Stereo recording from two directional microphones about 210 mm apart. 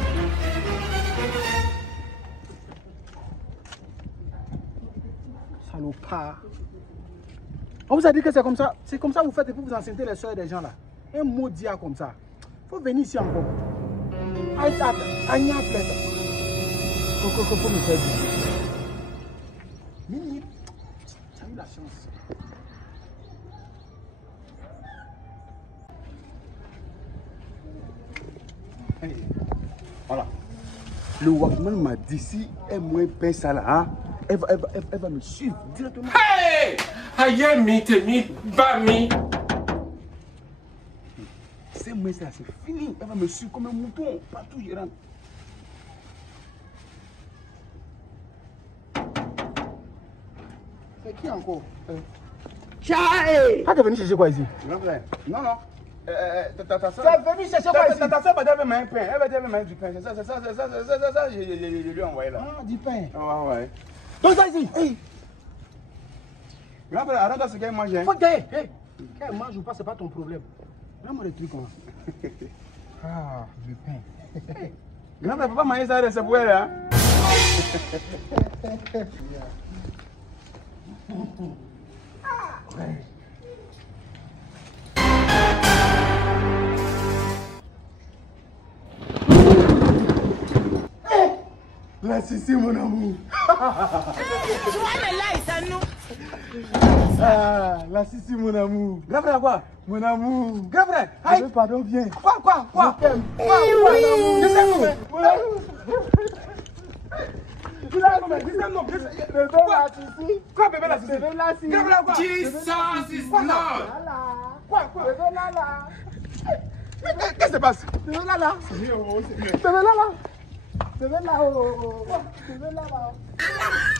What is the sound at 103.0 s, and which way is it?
Speech, centre (ahead or behind).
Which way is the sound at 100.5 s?
20° right (ahead or behind).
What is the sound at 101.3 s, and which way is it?
Speech, 5° left (ahead or behind).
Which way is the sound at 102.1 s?
15° right (ahead or behind).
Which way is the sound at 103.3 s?
Centre (ahead or behind).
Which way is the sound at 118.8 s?
45° left (ahead or behind).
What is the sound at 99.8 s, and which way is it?
Speech, centre (ahead or behind).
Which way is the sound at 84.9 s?
Centre (ahead or behind).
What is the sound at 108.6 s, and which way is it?
Speech, 10° right (ahead or behind).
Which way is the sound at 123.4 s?
Centre (ahead or behind).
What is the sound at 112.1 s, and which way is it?
A man's voice, centre (ahead or behind).